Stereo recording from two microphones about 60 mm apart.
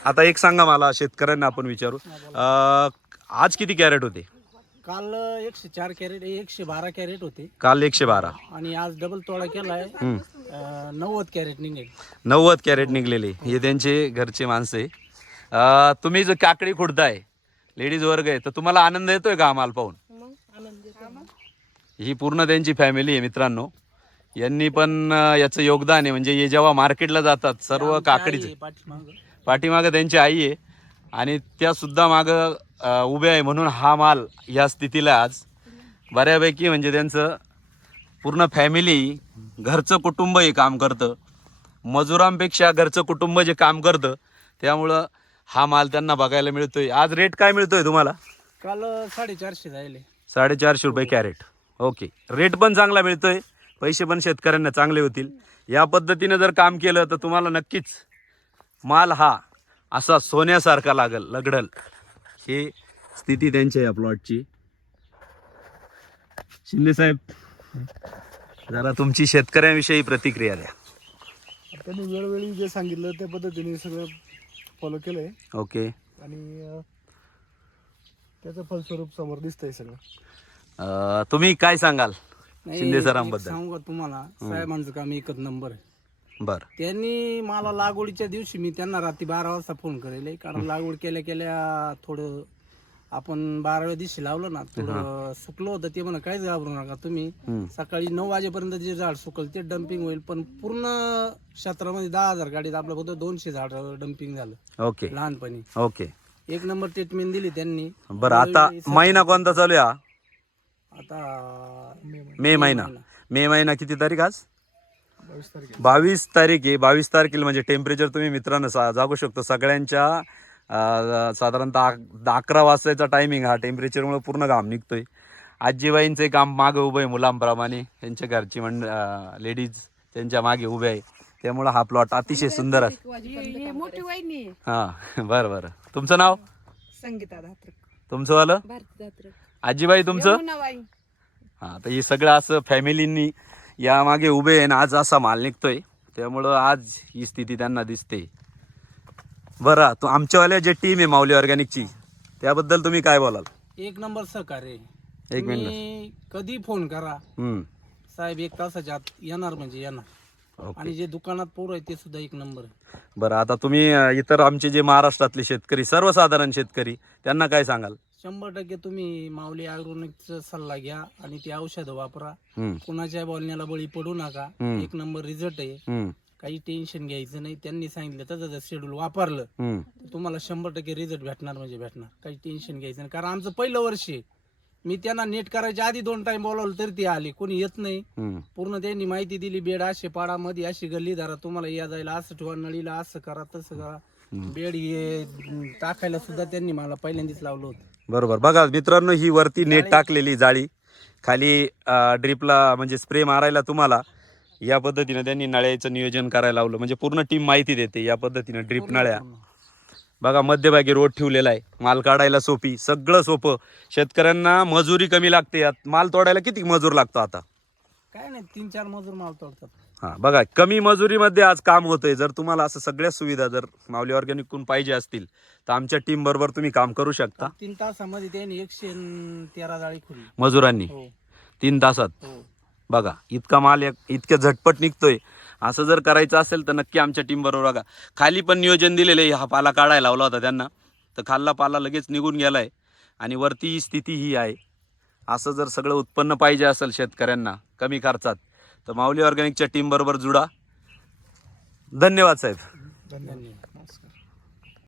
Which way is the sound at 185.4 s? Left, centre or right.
Centre.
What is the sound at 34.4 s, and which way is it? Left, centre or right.
Speech, centre.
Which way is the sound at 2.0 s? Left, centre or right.
Centre.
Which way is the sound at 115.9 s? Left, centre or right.
Right.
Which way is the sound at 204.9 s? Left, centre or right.
Right.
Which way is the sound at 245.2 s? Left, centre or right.
Right.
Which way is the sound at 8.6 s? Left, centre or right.
Right.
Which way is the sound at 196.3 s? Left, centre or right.
Left.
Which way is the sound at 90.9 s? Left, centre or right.
Right.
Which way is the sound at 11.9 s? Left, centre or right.
Centre.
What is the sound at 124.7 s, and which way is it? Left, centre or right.
Speech, right.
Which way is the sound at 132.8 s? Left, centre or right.
Right.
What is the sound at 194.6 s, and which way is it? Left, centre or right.
Speech, centre.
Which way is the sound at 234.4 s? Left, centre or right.
Right.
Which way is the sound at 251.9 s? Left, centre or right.
Right.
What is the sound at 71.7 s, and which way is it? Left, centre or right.
Speech, right.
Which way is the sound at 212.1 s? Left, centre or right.
Right.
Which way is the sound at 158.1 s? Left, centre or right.
Centre.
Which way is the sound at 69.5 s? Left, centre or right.
Right.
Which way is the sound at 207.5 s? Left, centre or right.
Right.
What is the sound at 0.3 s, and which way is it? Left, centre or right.
Speech, right.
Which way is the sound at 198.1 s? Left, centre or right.
Right.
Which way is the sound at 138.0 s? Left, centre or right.
Right.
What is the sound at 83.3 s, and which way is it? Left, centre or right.
Speech, right.